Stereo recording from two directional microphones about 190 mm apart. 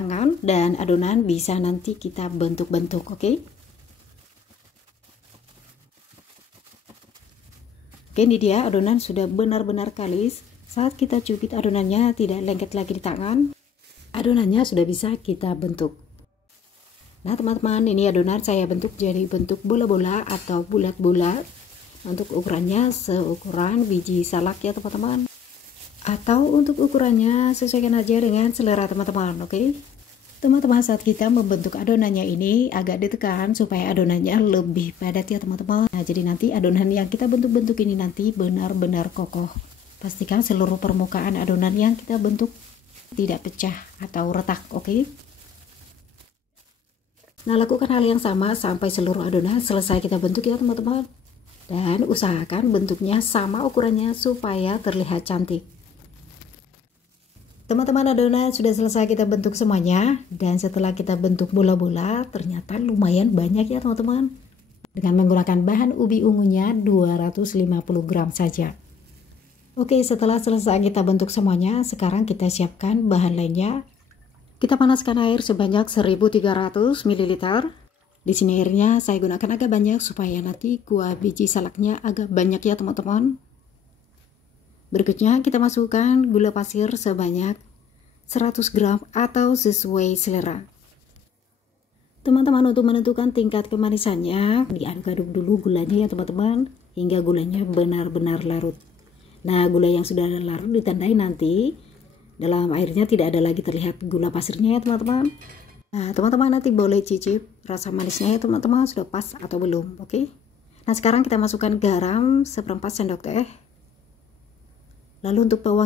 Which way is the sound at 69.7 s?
35° left (ahead or behind).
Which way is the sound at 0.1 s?
35° left (ahead or behind).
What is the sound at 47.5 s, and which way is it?
Speech, 30° left (ahead or behind).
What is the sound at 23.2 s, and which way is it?
Speech, 35° left (ahead or behind).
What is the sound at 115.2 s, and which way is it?
Speech, 35° left (ahead or behind).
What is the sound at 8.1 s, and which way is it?
A woman's voice, 35° left (ahead or behind).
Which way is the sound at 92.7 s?
25° left (ahead or behind).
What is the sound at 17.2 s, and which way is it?
A woman's voice, 35° left (ahead or behind).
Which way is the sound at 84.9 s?
35° left (ahead or behind).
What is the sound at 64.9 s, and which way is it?
Speech, 45° left (ahead or behind).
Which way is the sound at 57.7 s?
35° left (ahead or behind).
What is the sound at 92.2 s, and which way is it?
Speech, 30° left (ahead or behind).